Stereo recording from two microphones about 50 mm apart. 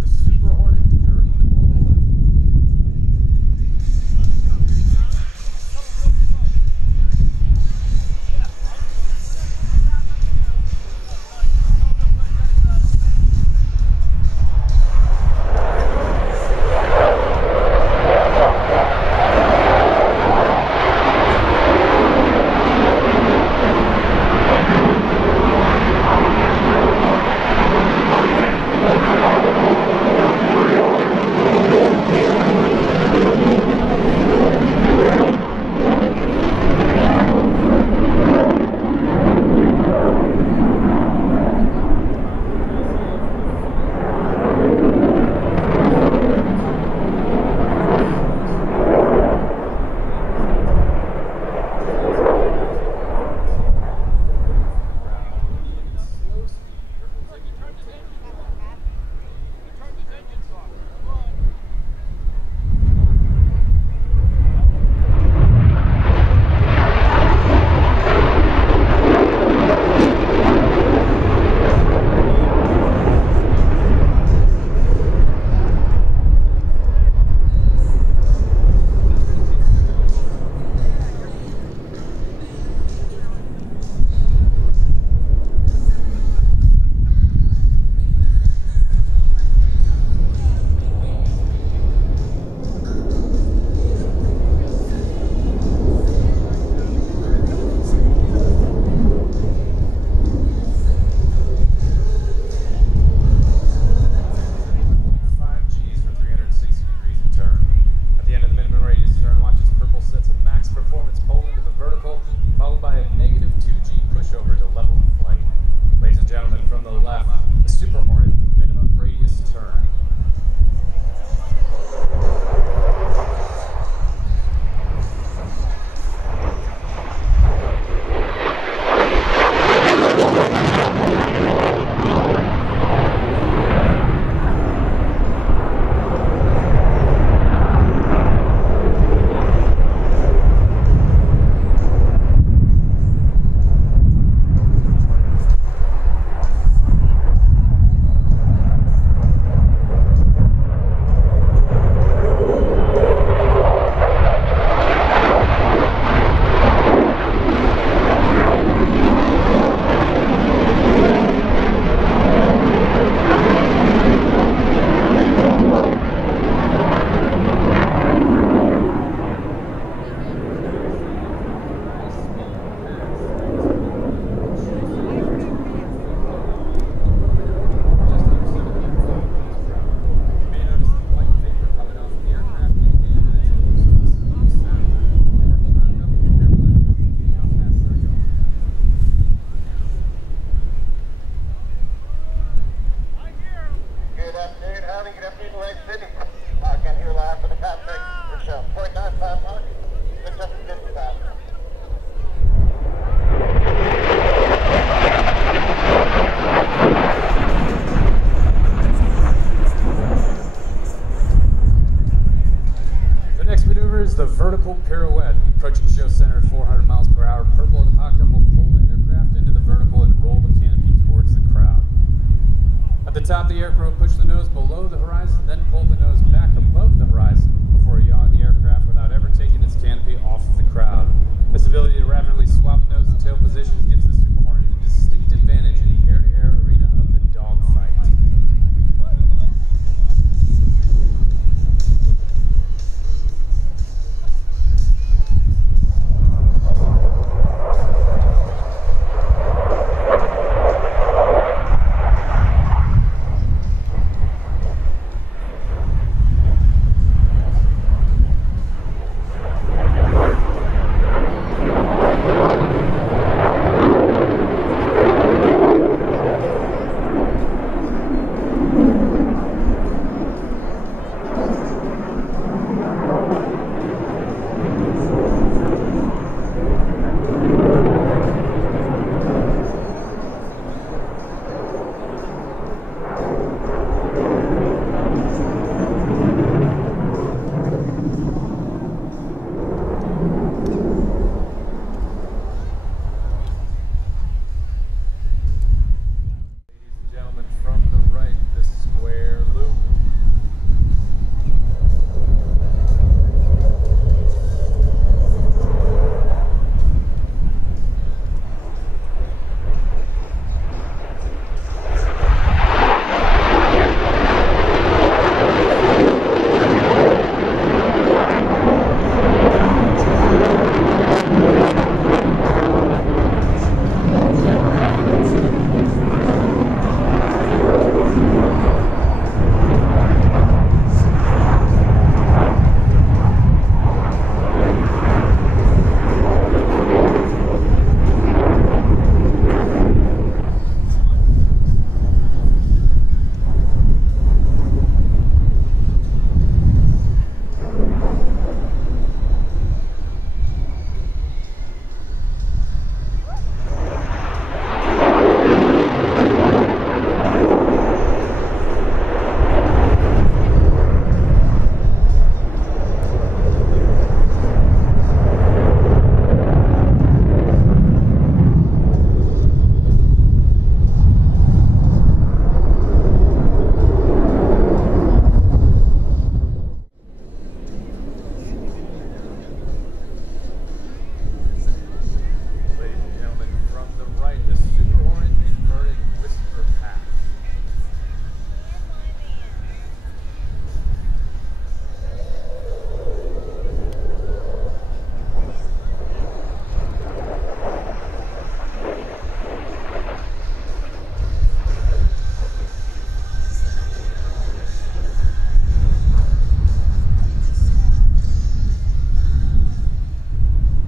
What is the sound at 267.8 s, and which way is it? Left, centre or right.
Vehicle, left.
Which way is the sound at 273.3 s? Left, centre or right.
Left.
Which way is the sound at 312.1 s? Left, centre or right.
Centre.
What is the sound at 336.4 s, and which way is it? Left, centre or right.
Vehicle, centre.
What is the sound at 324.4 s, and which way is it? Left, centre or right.
Vehicle, centre.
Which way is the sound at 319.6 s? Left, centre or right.
Centre.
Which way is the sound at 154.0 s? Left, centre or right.
Centre.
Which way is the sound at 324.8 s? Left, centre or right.
Centre.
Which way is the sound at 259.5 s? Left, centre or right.
Centre.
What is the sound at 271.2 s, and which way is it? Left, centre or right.
Vehicle, left.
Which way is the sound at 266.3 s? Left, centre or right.
Centre.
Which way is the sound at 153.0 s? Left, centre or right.
Centre.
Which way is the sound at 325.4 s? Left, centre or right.
Centre.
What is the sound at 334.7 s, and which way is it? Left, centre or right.
Vehicle, centre.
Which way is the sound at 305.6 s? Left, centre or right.
Centre.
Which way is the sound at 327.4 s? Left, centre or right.
Centre.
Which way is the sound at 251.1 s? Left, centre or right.
Centre.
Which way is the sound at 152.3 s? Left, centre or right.
Centre.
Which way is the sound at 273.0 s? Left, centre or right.
Centre.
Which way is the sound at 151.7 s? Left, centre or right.
Centre.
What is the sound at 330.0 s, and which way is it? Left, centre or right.
Vehicle, centre.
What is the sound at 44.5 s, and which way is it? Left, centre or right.
Vehicle, centre.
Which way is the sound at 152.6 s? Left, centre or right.
Centre.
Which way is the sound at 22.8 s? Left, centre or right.
Centre.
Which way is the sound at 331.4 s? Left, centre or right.
Left.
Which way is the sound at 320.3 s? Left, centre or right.
Centre.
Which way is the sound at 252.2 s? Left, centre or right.
Centre.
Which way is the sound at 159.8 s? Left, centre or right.
Centre.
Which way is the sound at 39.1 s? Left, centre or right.
Centre.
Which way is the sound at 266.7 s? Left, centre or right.
Centre.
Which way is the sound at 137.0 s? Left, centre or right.
Centre.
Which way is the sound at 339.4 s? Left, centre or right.
Left.